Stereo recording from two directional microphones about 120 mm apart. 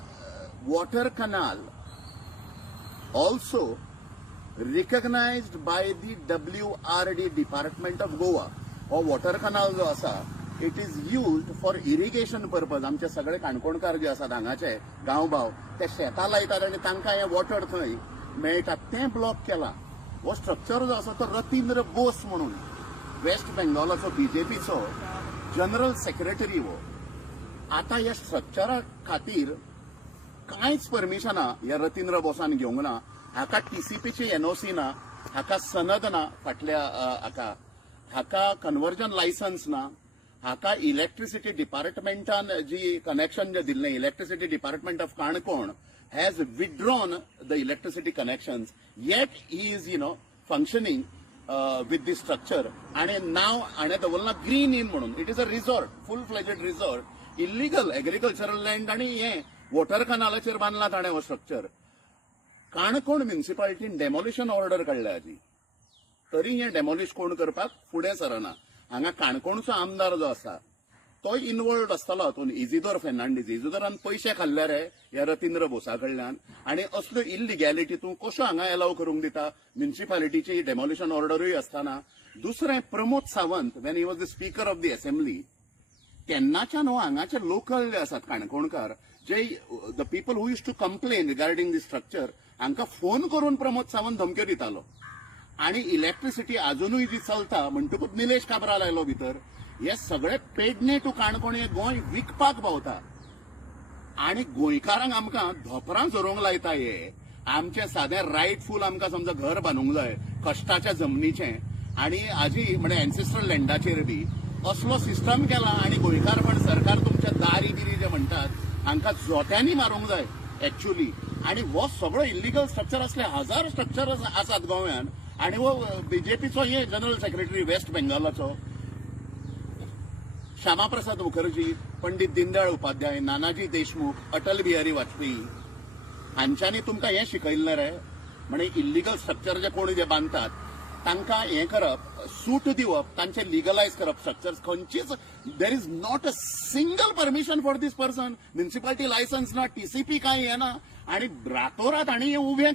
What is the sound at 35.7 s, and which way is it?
A man's voice, 40° right (ahead or behind).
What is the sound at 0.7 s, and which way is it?
Speech, 30° right (ahead or behind).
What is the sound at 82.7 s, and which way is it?
A man's voice, 35° right (ahead or behind).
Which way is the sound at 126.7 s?
45° right (ahead or behind).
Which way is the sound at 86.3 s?
40° right (ahead or behind).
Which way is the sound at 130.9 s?
45° right (ahead or behind).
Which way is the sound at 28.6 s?
30° right (ahead or behind).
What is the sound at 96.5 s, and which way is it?
Speech, 45° right (ahead or behind).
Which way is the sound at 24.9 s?
Centre (ahead or behind).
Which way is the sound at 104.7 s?
45° right (ahead or behind).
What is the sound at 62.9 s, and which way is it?
A man's voice, 45° right (ahead or behind).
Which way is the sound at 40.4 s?
45° right (ahead or behind).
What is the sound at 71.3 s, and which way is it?
A man's voice, 45° right (ahead or behind).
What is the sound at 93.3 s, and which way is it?
Speech, 40° right (ahead or behind).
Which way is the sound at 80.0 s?
45° right (ahead or behind).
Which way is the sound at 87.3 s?
35° right (ahead or behind).